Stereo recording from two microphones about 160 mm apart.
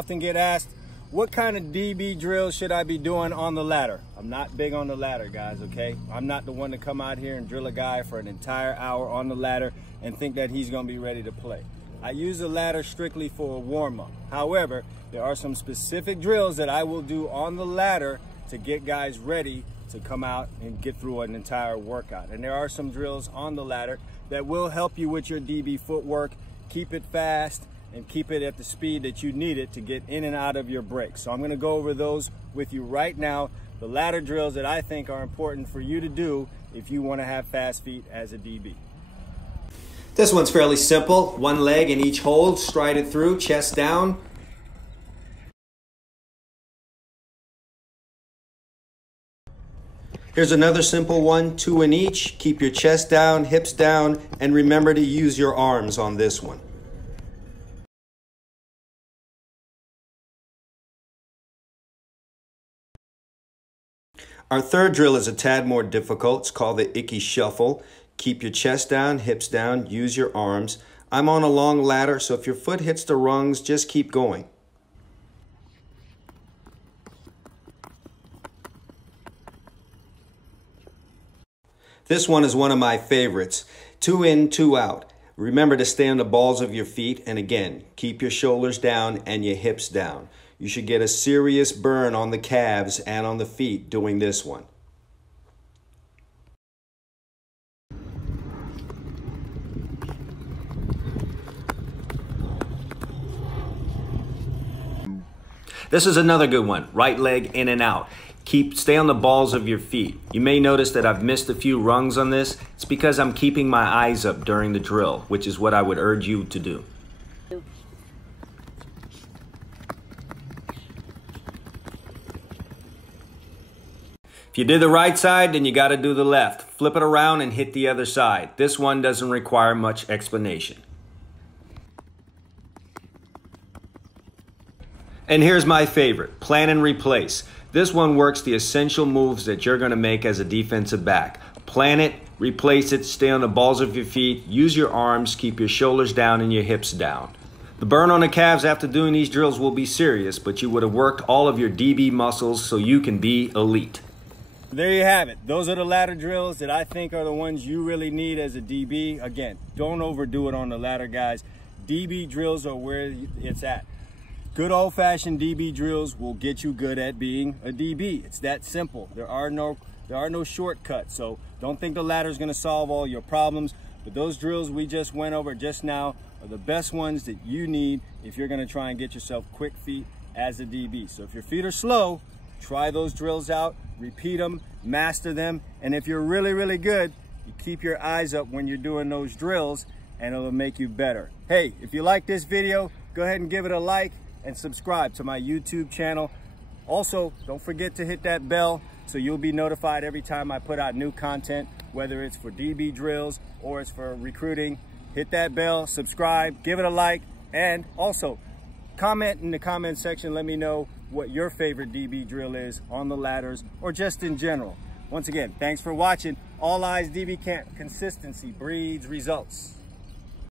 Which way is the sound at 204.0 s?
Centre (ahead or behind).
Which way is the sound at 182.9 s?
5° right (ahead or behind).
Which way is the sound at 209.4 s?
25° right (ahead or behind).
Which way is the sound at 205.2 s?
20° right (ahead or behind).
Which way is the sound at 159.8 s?
5° right (ahead or behind).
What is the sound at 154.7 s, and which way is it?
Speech, 5° right (ahead or behind).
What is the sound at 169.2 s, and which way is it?
Speech, 5° right (ahead or behind).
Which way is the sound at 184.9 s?
15° right (ahead or behind).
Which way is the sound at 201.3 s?
25° right (ahead or behind).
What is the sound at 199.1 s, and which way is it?
Speech, 10° right (ahead or behind).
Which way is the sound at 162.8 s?
50° right (ahead or behind).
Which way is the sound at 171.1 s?
10° right (ahead or behind).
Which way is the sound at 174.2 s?
10° right (ahead or behind).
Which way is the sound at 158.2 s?
45° right (ahead or behind).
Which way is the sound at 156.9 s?
10° right (ahead or behind).